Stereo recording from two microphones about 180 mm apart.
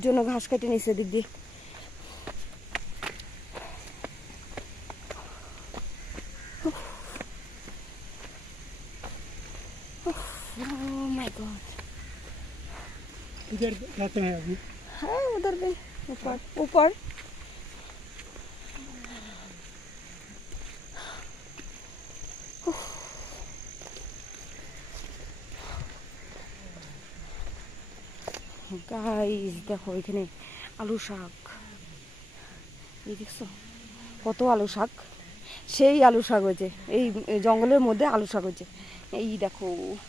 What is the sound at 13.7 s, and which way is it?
Speech, 30° right (ahead or behind).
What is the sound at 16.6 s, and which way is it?
Speech, 30° left (ahead or behind).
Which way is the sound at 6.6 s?
15° left (ahead or behind).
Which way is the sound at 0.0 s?
10° left (ahead or behind).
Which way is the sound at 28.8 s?
5° left (ahead or behind).